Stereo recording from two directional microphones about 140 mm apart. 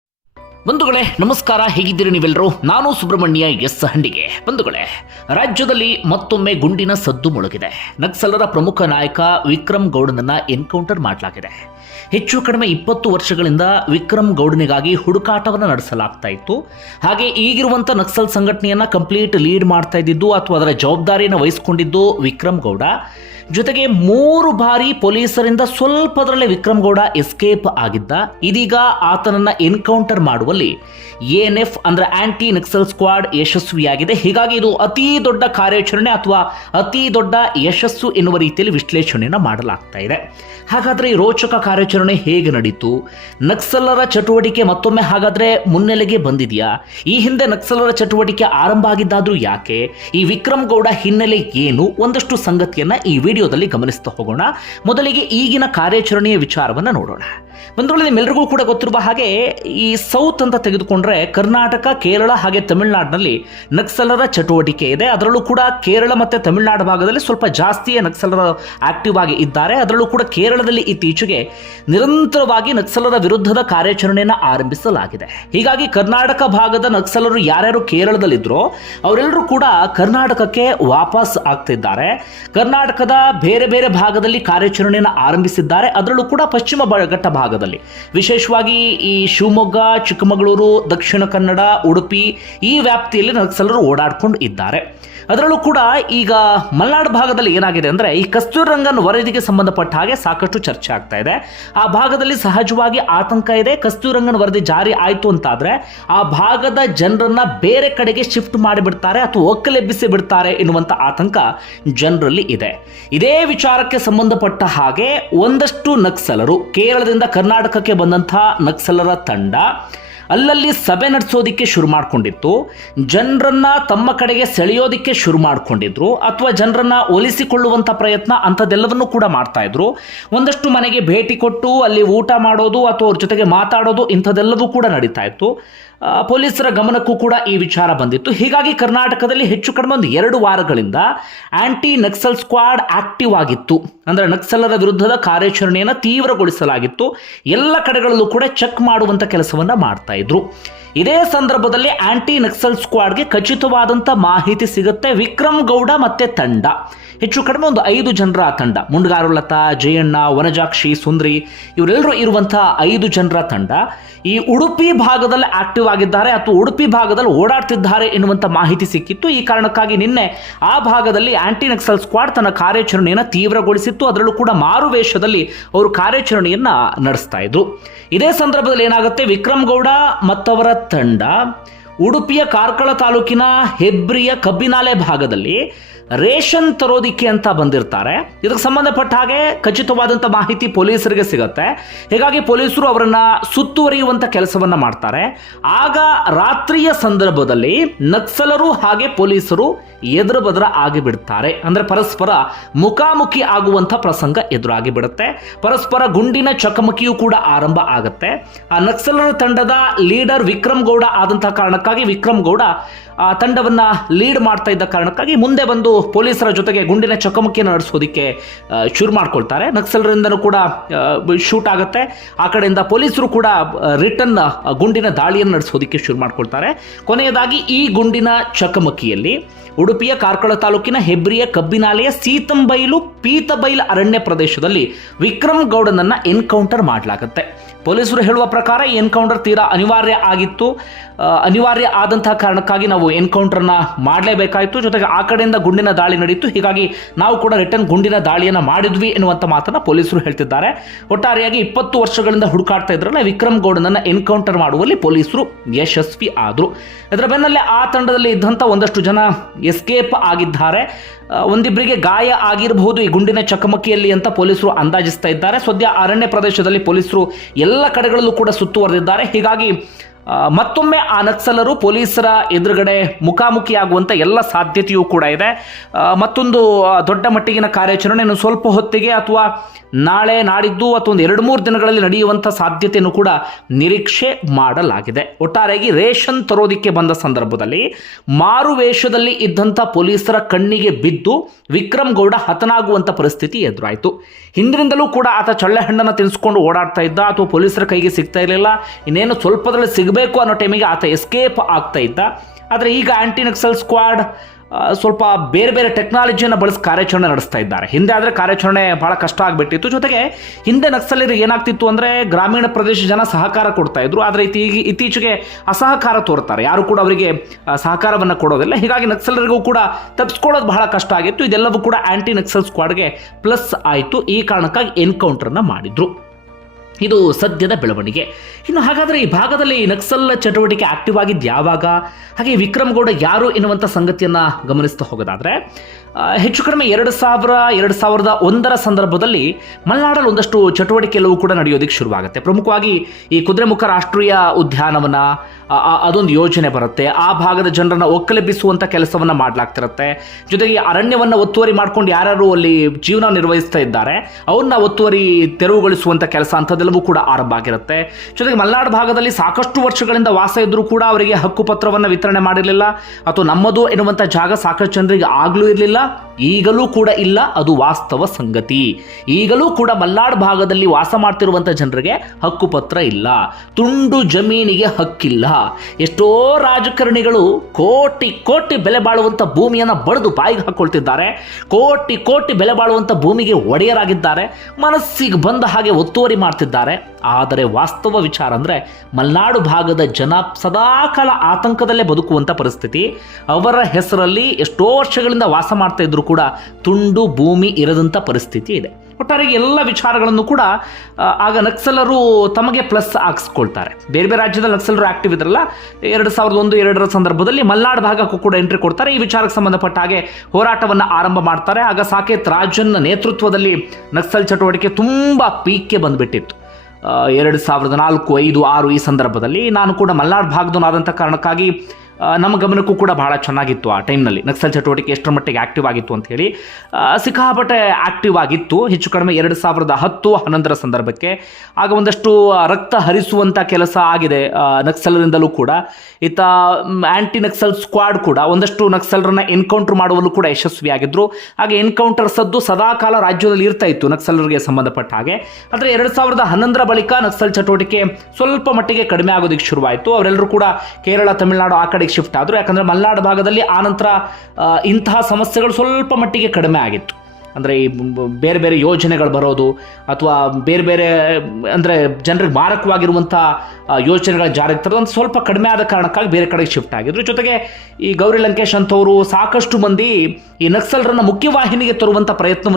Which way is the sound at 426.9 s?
10° left (ahead or behind).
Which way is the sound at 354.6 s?
25° left (ahead or behind).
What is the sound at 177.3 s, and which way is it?
A man's voice, 45° left (ahead or behind).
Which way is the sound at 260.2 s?
35° left (ahead or behind).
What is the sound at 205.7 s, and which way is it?
Speech, 30° left (ahead or behind).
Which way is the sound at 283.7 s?
30° left (ahead or behind).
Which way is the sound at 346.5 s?
25° left (ahead or behind).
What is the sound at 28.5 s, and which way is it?
Speech, 30° left (ahead or behind).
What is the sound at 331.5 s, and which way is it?
Speech, 45° left (ahead or behind).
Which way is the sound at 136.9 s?
35° left (ahead or behind).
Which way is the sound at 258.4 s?
20° left (ahead or behind).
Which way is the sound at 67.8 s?
15° left (ahead or behind).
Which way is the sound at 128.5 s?
20° left (ahead or behind).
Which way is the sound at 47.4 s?
30° left (ahead or behind).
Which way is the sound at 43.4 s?
35° left (ahead or behind).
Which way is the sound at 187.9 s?
35° left (ahead or behind).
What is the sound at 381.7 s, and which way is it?
Speech, 30° left (ahead or behind).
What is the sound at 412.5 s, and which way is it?
Speech, 35° left (ahead or behind).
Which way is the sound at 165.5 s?
30° left (ahead or behind).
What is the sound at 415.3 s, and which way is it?
A man's voice, 15° left (ahead or behind).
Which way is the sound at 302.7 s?
30° left (ahead or behind).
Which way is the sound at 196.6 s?
20° left (ahead or behind).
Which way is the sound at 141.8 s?
25° left (ahead or behind).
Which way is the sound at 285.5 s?
25° left (ahead or behind).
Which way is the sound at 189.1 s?
25° left (ahead or behind).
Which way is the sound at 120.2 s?
30° left (ahead or behind).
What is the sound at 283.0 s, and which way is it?
A man's voice, 40° left (ahead or behind).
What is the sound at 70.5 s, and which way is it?
Speech, 40° left (ahead or behind).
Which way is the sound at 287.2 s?
35° left (ahead or behind).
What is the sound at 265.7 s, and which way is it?
A man's voice, 30° left (ahead or behind).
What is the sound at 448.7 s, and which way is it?
Speech, 25° left (ahead or behind).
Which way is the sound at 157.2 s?
35° left (ahead or behind).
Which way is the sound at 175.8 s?
20° left (ahead or behind).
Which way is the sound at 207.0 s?
45° left (ahead or behind).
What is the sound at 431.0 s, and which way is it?
A man's voice, 30° left (ahead or behind).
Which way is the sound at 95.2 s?
35° left (ahead or behind).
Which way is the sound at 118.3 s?
35° left (ahead or behind).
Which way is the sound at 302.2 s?
45° left (ahead or behind).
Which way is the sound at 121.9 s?
30° left (ahead or behind).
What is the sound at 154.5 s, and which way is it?
Speech, 40° left (ahead or behind).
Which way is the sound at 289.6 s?
25° left (ahead or behind).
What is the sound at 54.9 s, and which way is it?
Speech, 25° left (ahead or behind).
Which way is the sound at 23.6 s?
35° left (ahead or behind).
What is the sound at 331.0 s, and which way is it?
Speech, 35° left (ahead or behind).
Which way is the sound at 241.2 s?
30° left (ahead or behind).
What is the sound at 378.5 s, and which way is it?
Speech, 30° left (ahead or behind).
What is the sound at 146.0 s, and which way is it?
Speech, 30° left (ahead or behind).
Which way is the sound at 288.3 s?
20° left (ahead or behind).